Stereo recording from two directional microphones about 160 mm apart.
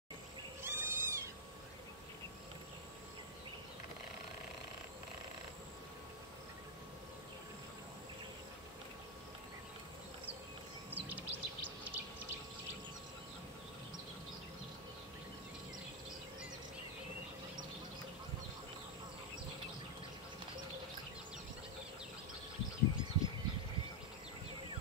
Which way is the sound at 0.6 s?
15° right (ahead or behind).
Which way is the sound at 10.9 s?
10° right (ahead or behind).